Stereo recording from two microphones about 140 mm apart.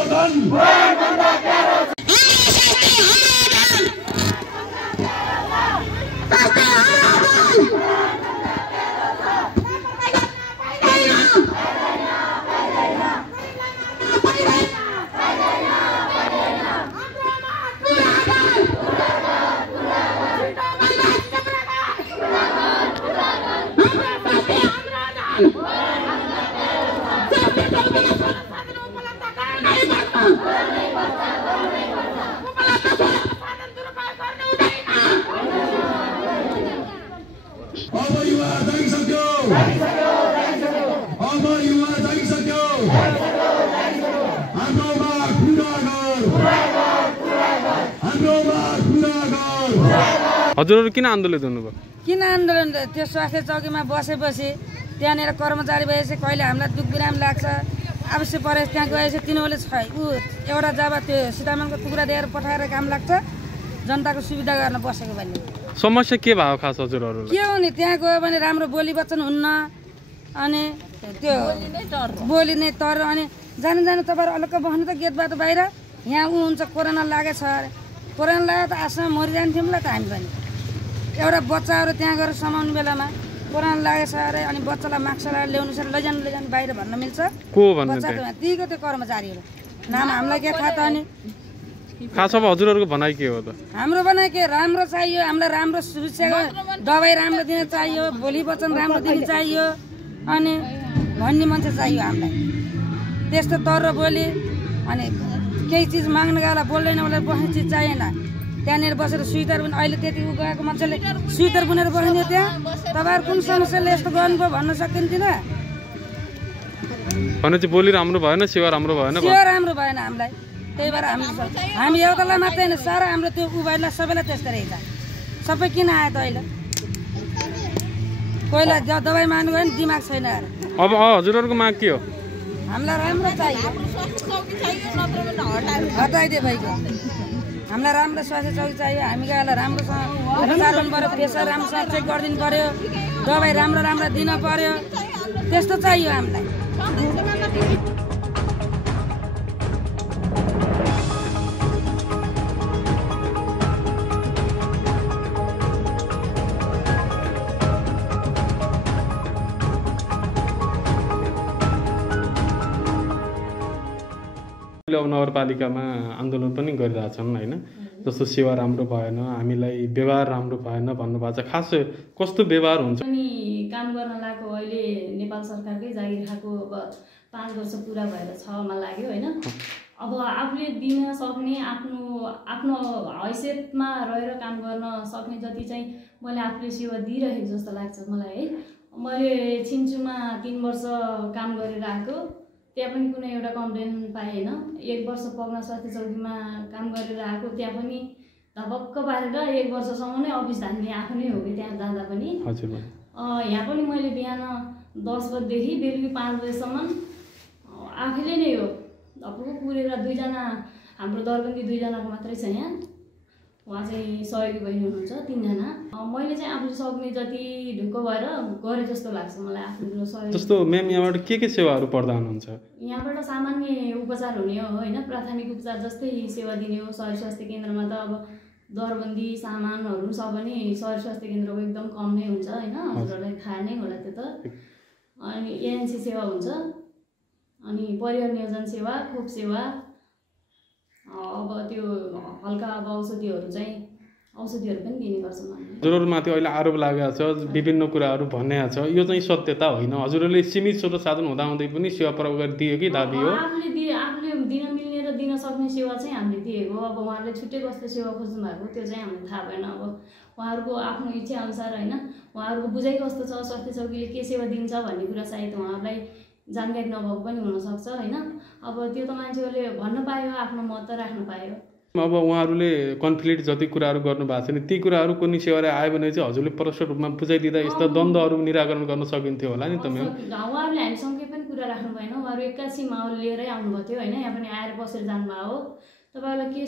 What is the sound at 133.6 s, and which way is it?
Music, 40° left (ahead or behind).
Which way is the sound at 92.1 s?
5° right (ahead or behind).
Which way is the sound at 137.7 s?
20° right (ahead or behind).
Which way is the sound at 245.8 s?
5° right (ahead or behind).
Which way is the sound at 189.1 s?
10° right (ahead or behind).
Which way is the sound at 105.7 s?
15° right (ahead or behind).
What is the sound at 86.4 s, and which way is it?
Speech, 15° right (ahead or behind).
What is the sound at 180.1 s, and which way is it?
A woman's voice, 15° right (ahead or behind).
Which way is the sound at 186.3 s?
15° right (ahead or behind).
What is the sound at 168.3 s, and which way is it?
Speech, centre (ahead or behind).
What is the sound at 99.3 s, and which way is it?
Speech, 10° right (ahead or behind).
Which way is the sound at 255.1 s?
15° right (ahead or behind).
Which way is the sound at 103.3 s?
10° right (ahead or behind).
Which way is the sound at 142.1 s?
15° right (ahead or behind).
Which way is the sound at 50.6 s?
5° right (ahead or behind).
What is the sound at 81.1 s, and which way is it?
Speech, 10° right (ahead or behind).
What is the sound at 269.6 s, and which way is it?
A woman's voice, 10° right (ahead or behind).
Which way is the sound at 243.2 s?
15° right (ahead or behind).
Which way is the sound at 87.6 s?
5° right (ahead or behind).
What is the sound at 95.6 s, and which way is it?
Speech, 15° right (ahead or behind).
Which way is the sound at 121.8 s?
10° right (ahead or behind).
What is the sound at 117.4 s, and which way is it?
Speech, 5° right (ahead or behind).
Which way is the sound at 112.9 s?
10° right (ahead or behind).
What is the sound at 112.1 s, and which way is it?
A woman's voice, 55° left (ahead or behind).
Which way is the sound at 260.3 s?
15° right (ahead or behind).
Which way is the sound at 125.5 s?
15° right (ahead or behind).